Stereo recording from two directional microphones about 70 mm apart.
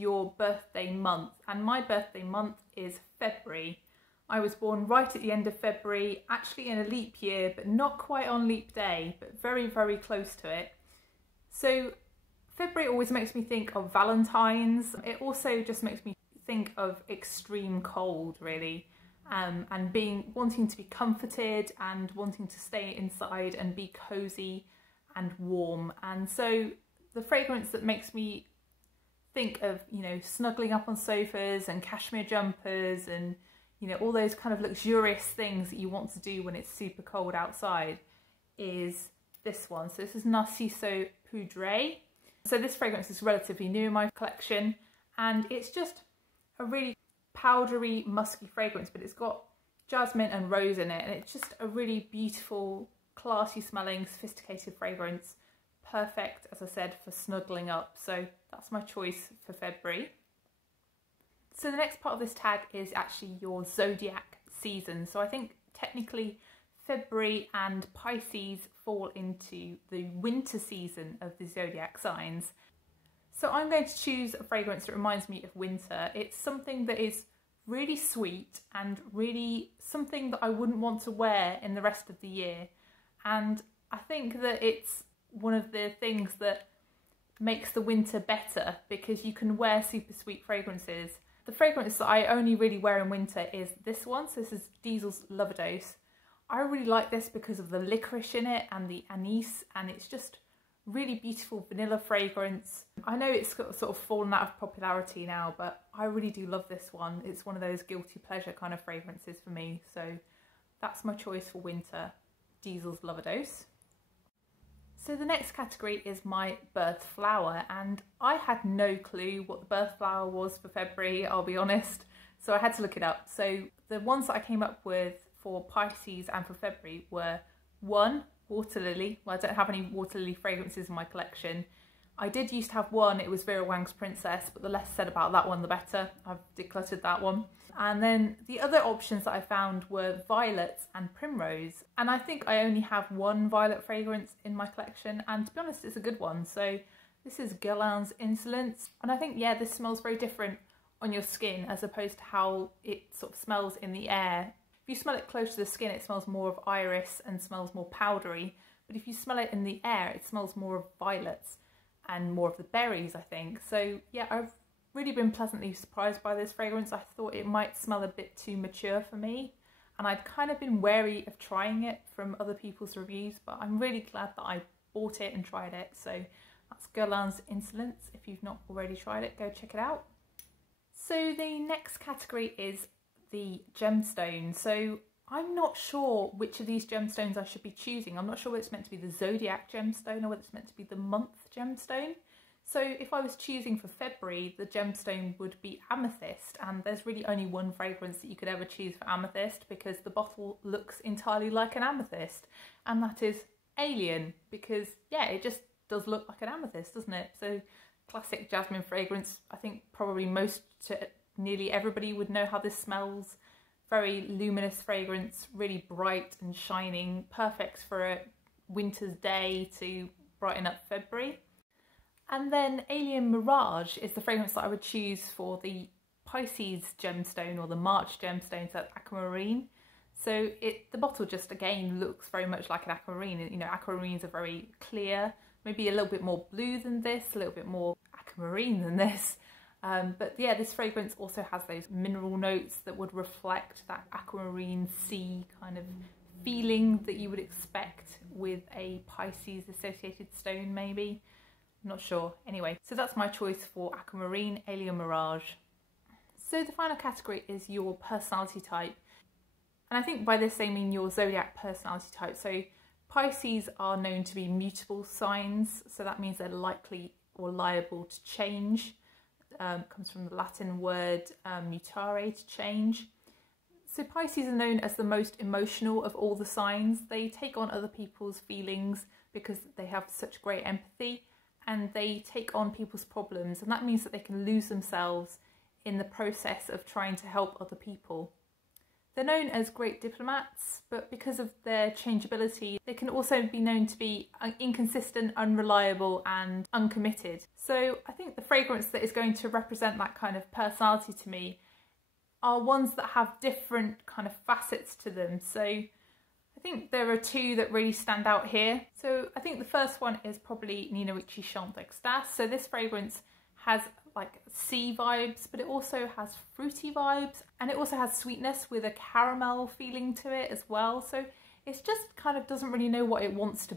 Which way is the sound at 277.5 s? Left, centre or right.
Left.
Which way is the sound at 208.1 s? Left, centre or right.
Left.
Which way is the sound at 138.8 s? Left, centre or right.
Left.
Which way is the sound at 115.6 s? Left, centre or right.
Left.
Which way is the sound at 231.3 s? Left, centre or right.
Left.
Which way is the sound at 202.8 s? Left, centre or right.
Left.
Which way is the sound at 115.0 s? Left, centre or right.
Left.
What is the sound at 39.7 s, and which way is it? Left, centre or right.
A woman's voice, left.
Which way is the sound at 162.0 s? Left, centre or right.
Left.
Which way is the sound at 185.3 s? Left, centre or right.
Left.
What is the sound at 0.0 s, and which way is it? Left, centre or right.
A woman's voice, left.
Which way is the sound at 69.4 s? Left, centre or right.
Left.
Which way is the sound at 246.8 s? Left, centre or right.
Left.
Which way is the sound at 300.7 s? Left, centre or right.
Left.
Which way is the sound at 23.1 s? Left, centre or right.
Left.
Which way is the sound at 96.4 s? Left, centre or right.
Left.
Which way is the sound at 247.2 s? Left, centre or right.
Left.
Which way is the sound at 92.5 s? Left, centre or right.
Left.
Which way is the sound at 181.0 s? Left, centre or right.
Left.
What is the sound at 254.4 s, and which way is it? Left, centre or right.
A woman's voice, left.